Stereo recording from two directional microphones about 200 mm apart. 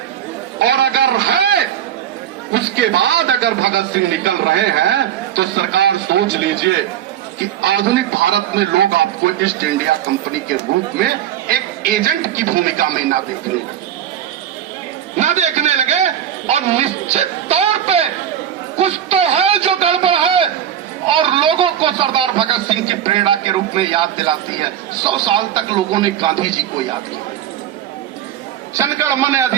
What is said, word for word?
और अगर है उसके बाद अगर भगत सिंह निकल रहे हैं तो सरकार सोच लीजिए कि आधुनिक भारत में लोग आपको ईस्ट इंडिया कंपनी के रूप में एक एजेंट की भूमिका में ना देखने लगे ना देखने लगे और निश्चित तौर पे कुछ तो है जो गड़बड़ है और लोगों को सरदार भगत सिंह की प्रेरणा के रूप में याद दिलाती है। सौ साल तक लोगों ने गांधी जी को याद किया। जनगण मन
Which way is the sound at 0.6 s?
55° right (ahead or behind).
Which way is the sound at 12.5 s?
45° right (ahead or behind).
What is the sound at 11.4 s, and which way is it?
Chatter, 50° right (ahead or behind).